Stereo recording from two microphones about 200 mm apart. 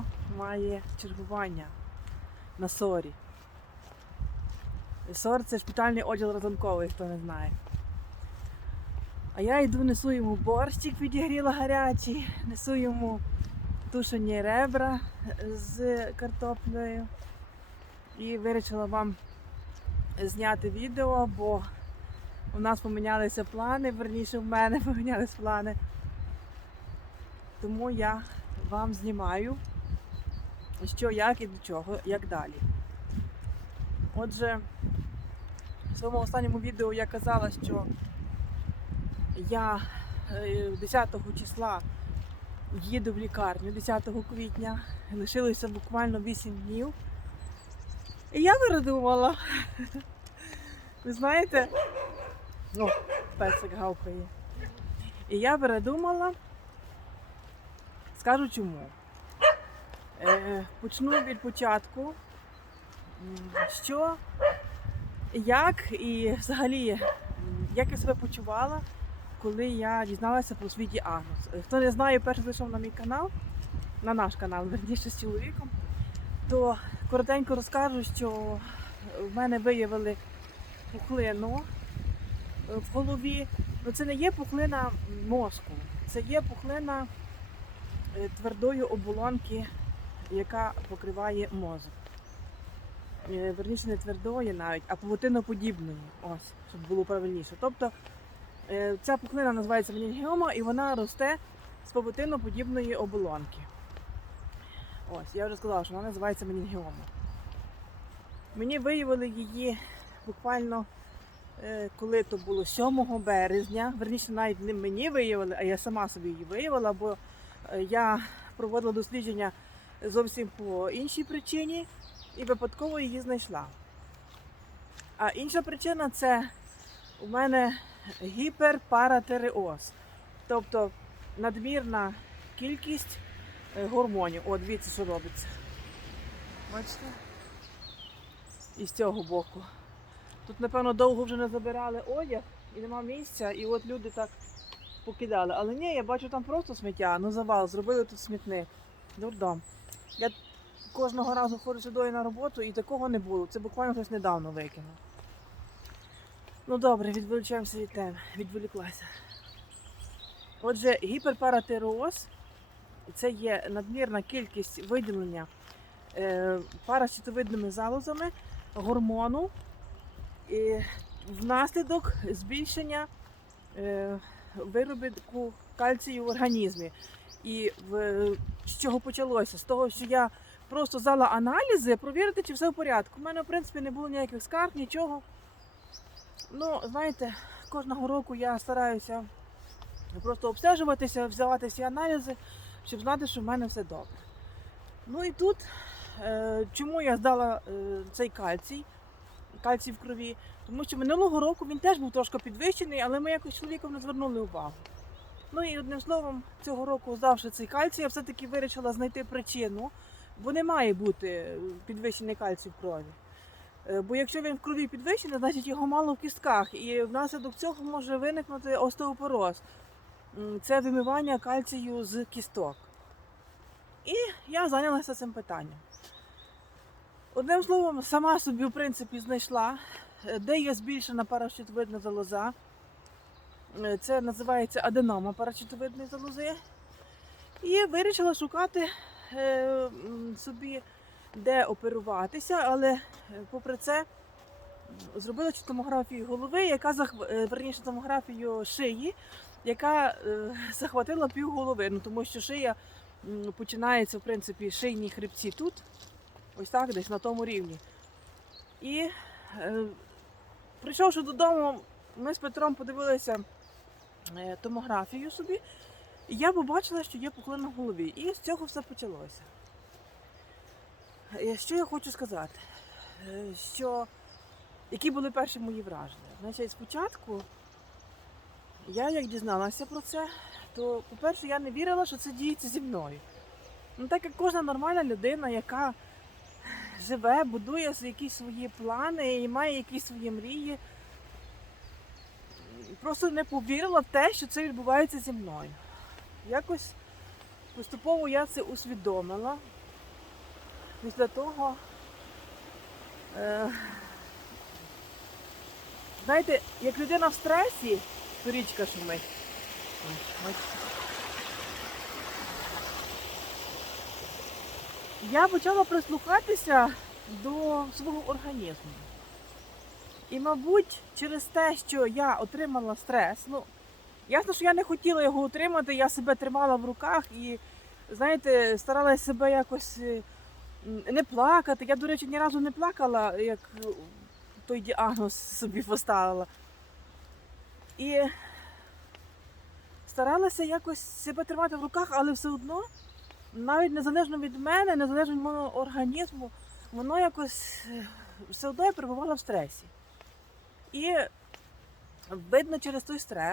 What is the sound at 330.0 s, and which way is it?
Speech, 15° right (ahead or behind).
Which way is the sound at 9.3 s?
10° right (ahead or behind).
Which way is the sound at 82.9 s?
10° right (ahead or behind).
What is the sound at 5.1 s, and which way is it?
Speech, 10° right (ahead or behind).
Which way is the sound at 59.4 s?
30° right (ahead or behind).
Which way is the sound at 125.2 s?
10° right (ahead or behind).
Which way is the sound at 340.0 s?
10° right (ahead or behind).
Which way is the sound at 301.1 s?
15° right (ahead or behind).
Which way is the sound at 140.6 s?
Centre (ahead or behind).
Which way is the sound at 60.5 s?
10° right (ahead or behind).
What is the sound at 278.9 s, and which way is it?
Speech, 10° right (ahead or behind).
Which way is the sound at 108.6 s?
10° right (ahead or behind).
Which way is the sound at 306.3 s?
10° right (ahead or behind).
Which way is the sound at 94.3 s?
10° right (ahead or behind).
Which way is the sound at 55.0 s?
10° right (ahead or behind).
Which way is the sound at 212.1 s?
15° right (ahead or behind).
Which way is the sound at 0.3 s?
10° right (ahead or behind).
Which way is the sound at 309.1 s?
45° left (ahead or behind).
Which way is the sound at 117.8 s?
10° right (ahead or behind).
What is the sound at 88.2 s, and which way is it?
Speech, 10° right (ahead or behind).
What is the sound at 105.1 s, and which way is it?
Speech, 15° right (ahead or behind).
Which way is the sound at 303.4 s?
10° right (ahead or behind).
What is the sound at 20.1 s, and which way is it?
Speech, 10° right (ahead or behind).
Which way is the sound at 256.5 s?
10° right (ahead or behind).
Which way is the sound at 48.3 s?
10° right (ahead or behind).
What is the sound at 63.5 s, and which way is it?
Speech, 10° right (ahead or behind).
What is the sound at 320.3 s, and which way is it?
Speech, 10° right (ahead or behind).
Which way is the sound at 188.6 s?
10° right (ahead or behind).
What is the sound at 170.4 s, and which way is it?
Speech, 10° right (ahead or behind).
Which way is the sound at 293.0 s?
10° right (ahead or behind).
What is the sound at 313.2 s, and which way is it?
Stream, 30° left (ahead or behind).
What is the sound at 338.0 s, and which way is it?
Speech, 10° right (ahead or behind).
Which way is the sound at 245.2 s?
10° right (ahead or behind).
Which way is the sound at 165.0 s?
10° right (ahead or behind).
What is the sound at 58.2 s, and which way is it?
Speech, 10° right (ahead or behind).